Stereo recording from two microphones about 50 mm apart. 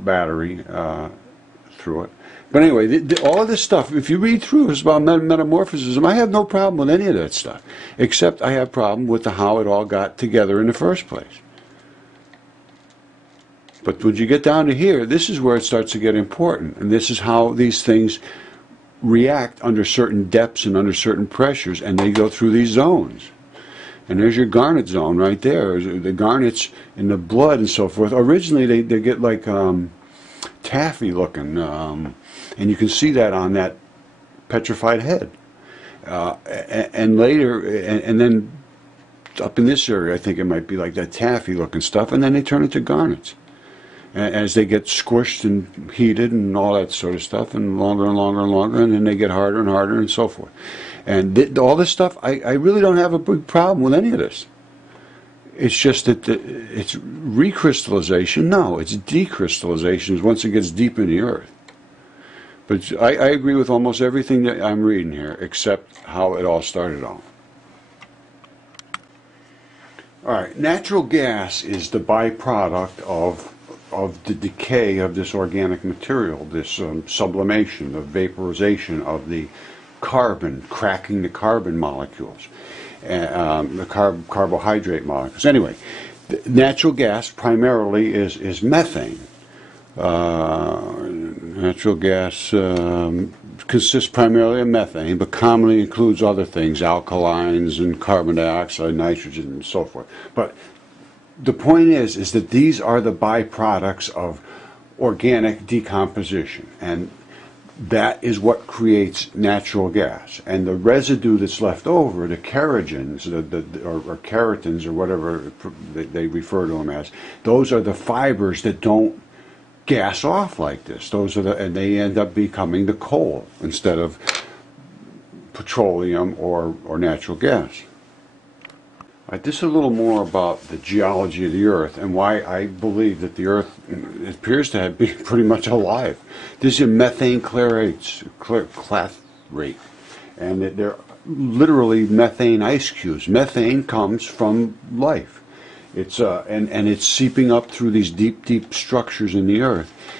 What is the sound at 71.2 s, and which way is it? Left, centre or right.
Speech, right.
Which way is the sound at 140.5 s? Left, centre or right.
Right.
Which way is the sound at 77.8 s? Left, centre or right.
Centre.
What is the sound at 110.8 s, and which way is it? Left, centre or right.
Speech, right.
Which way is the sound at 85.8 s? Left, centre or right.
Right.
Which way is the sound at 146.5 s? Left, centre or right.
Right.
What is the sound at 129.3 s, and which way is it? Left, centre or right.
Speech, centre.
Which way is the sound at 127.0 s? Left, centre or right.
Centre.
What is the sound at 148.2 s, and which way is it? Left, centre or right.
Speech, centre.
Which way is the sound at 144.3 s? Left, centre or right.
Centre.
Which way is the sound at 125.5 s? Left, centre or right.
Centre.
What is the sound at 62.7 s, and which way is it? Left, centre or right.
Speech, right.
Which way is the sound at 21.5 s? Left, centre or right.
Centre.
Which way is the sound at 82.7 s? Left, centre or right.
Centre.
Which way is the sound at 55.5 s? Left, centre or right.
Right.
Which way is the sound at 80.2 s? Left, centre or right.
Centre.